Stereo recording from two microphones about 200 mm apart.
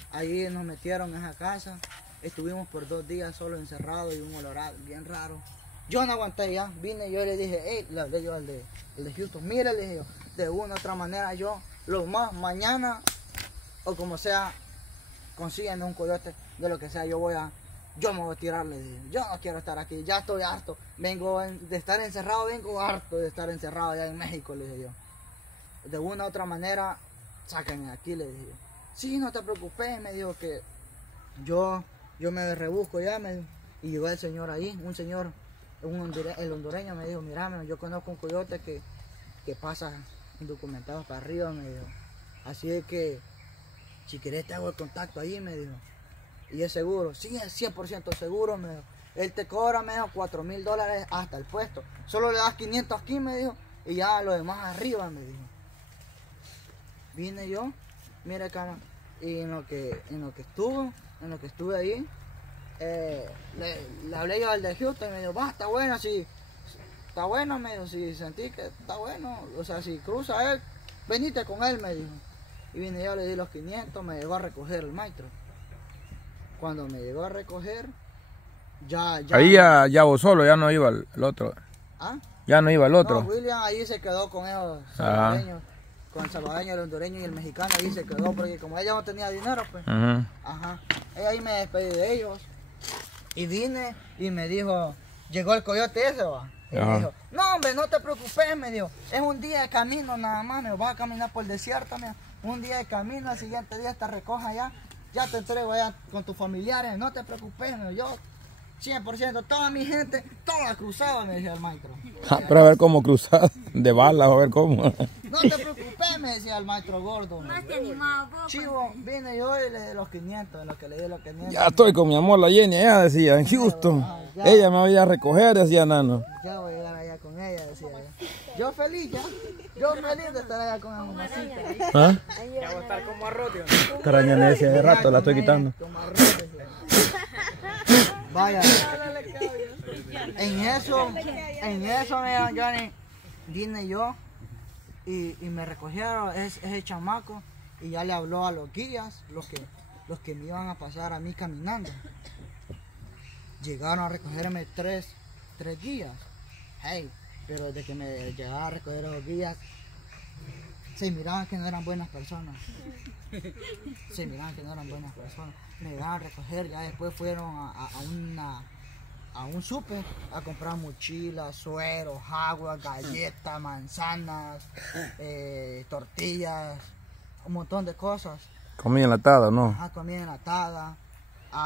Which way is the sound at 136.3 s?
55° right (ahead or behind).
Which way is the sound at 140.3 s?
15° left (ahead or behind).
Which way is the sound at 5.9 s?
35° left (ahead or behind).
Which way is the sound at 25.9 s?
20° left (ahead or behind).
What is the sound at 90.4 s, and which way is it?
Speech, 15° left (ahead or behind).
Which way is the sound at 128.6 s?
20° left (ahead or behind).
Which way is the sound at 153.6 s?
15° left (ahead or behind).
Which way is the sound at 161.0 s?
15° left (ahead or behind).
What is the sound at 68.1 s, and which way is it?
Speech, 20° left (ahead or behind).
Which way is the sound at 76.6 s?
20° left (ahead or behind).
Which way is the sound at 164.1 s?
25° left (ahead or behind).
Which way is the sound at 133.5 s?
60° right (ahead or behind).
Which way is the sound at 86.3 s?
15° left (ahead or behind).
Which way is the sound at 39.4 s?
15° left (ahead or behind).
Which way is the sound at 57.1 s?
15° left (ahead or behind).